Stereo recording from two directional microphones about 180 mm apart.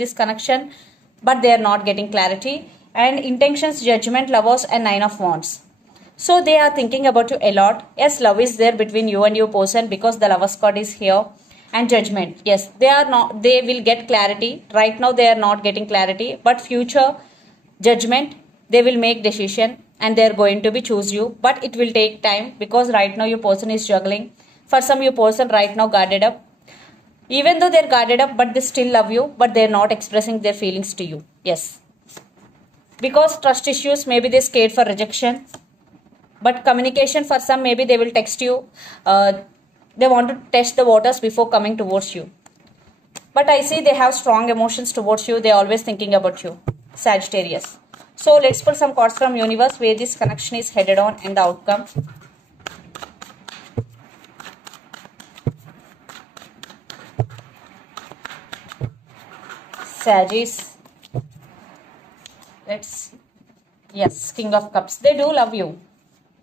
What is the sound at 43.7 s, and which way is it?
A woman's voice, 50° left (ahead or behind).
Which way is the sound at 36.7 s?
55° left (ahead or behind).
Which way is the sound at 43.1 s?
55° left (ahead or behind).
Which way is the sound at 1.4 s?
60° left (ahead or behind).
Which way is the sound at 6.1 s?
55° left (ahead or behind).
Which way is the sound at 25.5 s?
65° left (ahead or behind).